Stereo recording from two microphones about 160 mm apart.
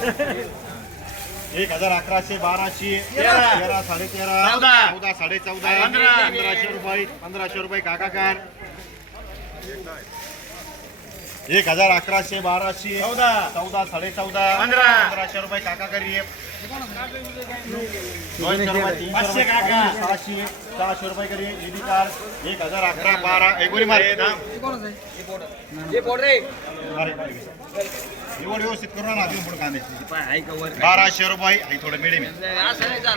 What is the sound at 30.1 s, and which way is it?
A man's voice, 35° left (ahead or behind).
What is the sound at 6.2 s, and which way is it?
Speech, 25° left (ahead or behind).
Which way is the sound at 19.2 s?
40° left (ahead or behind).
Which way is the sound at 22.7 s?
30° left (ahead or behind).